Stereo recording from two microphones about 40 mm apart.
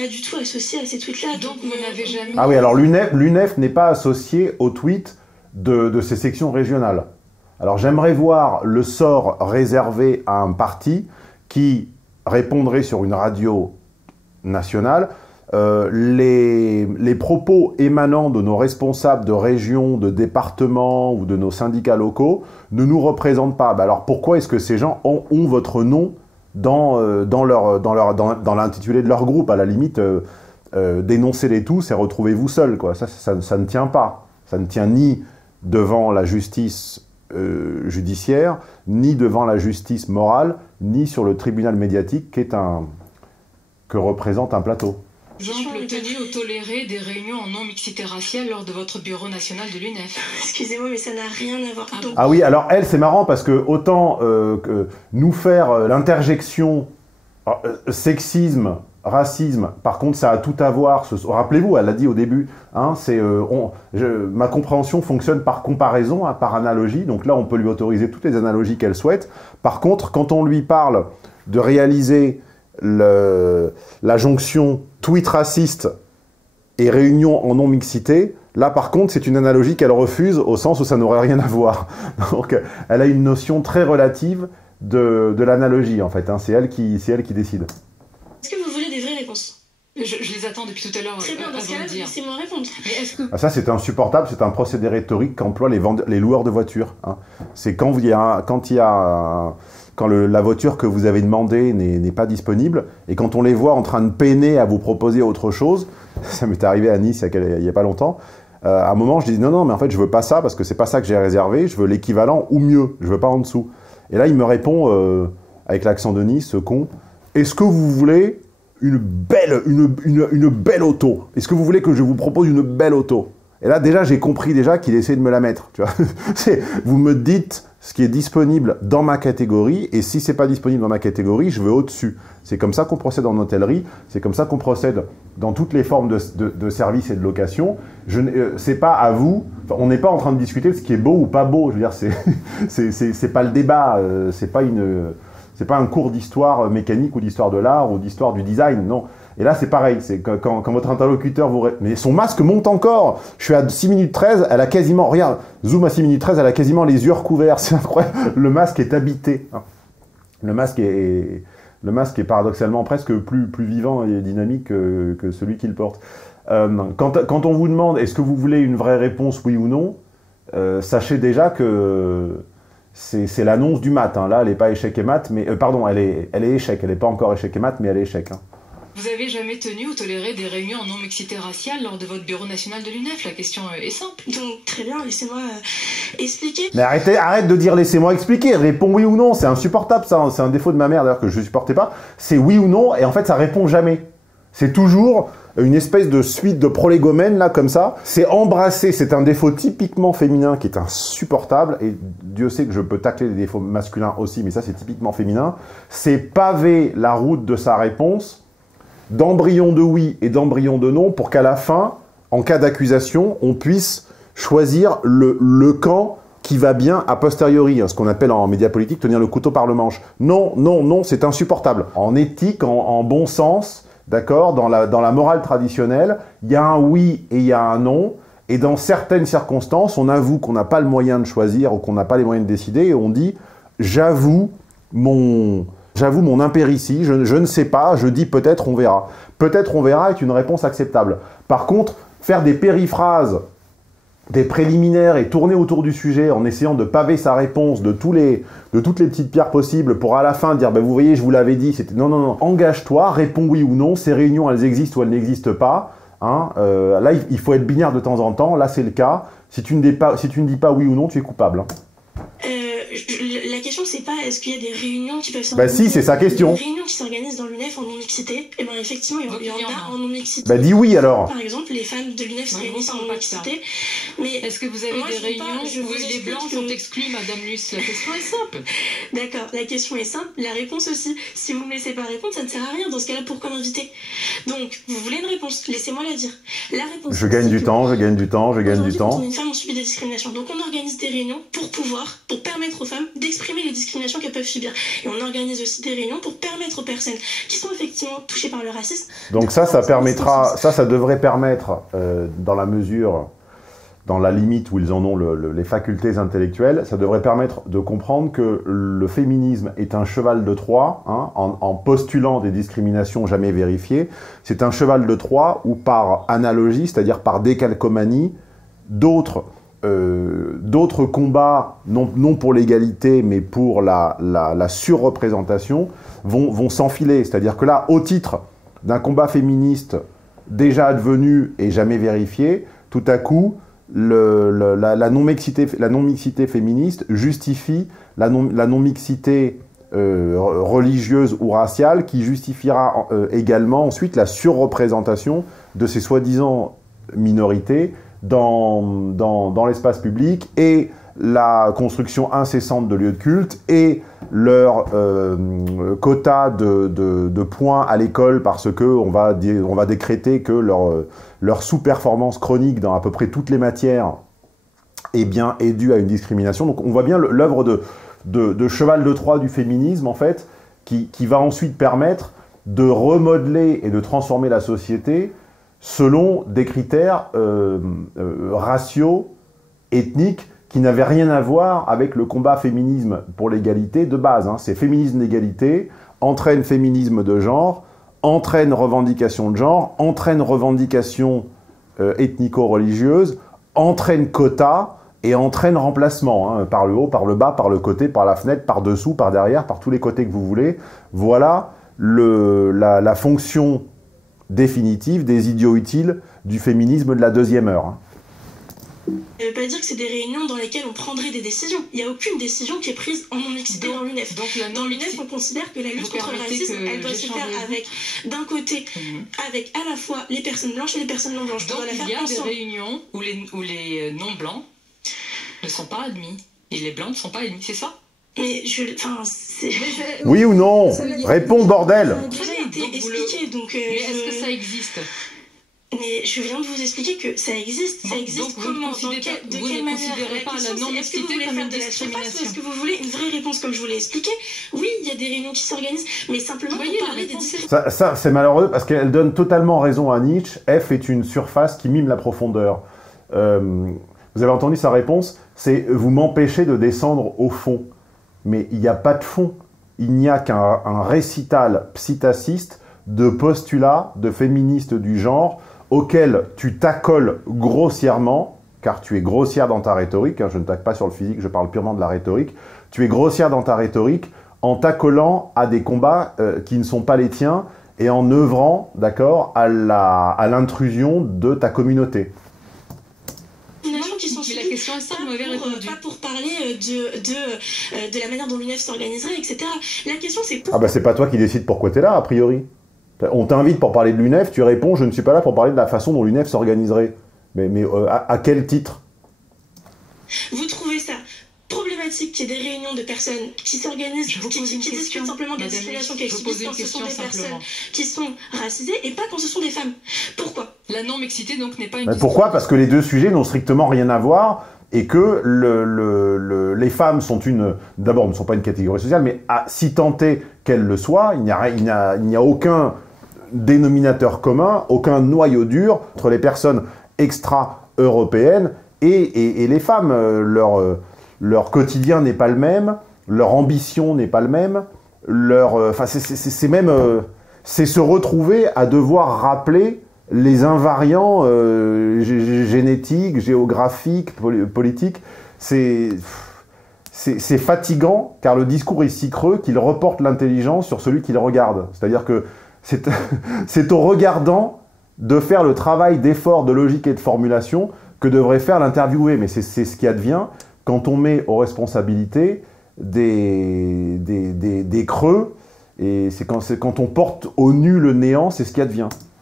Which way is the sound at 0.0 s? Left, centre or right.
Centre.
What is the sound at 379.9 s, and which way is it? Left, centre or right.
Speech, centre.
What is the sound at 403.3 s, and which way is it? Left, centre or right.
Speech, centre.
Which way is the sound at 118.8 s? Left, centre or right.
Centre.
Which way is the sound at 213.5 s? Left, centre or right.
Centre.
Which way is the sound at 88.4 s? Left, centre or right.
Centre.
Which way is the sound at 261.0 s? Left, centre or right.
Centre.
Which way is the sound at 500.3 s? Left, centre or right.
Centre.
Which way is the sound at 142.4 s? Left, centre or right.
Centre.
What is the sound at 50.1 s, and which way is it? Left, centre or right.
Speech, centre.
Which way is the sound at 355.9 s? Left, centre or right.
Centre.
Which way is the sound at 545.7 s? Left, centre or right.
Centre.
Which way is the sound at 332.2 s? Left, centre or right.
Centre.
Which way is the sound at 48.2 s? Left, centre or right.
Centre.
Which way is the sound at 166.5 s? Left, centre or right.
Centre.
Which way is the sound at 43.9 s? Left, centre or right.
Centre.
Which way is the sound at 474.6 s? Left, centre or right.
Centre.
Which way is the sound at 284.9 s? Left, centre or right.
Centre.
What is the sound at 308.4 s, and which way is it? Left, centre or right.
Speech, centre.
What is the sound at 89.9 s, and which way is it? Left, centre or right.
Speech, centre.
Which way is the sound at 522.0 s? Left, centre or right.
Centre.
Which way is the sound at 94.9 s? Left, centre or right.
Centre.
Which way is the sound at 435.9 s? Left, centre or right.
Centre.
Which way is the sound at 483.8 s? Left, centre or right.
Centre.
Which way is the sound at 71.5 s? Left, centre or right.
Centre.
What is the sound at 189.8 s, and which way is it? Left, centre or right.
Speech, centre.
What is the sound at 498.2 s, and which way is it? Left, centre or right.
Speech, centre.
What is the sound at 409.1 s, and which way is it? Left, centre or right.
Speech, centre.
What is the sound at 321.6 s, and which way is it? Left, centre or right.
Speech, centre.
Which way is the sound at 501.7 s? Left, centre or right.
Centre.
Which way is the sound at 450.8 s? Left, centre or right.
Centre.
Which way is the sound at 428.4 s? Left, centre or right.
Centre.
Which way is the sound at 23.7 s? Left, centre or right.
Centre.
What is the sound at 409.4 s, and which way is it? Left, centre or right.
Speech, centre.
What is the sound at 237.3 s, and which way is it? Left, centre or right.
Speech, centre.